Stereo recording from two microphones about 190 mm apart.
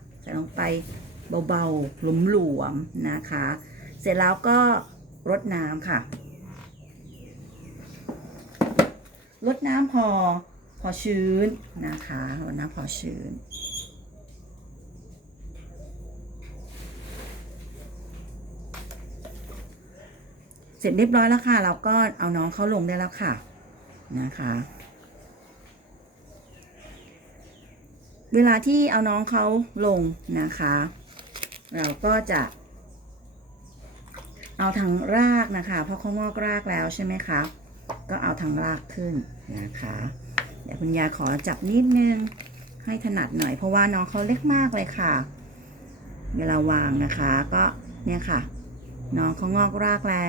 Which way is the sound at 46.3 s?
45° right (ahead or behind).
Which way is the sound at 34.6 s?
45° right (ahead or behind).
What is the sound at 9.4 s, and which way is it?
Speech, 50° right (ahead or behind).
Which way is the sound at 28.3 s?
50° right (ahead or behind).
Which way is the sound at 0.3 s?
50° right (ahead or behind).